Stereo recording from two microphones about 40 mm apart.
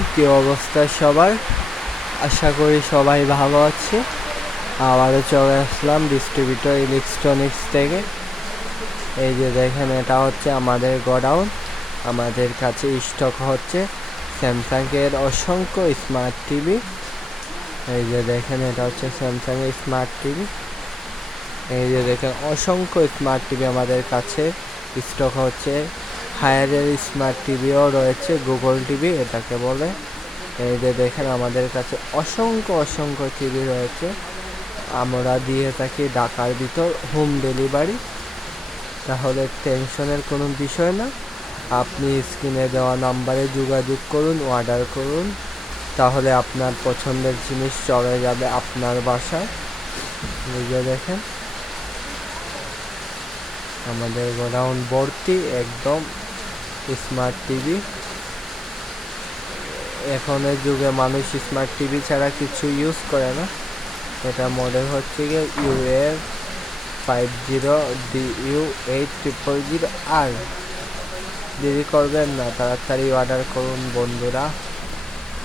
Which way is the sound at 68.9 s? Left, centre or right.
Centre.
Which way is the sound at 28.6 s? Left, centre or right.
Left.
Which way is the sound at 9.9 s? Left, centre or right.
Left.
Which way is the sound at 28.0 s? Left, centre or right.
Left.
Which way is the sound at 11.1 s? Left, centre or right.
Left.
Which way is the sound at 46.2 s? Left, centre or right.
Left.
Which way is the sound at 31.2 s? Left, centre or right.
Left.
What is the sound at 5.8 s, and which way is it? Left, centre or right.
Speech, centre.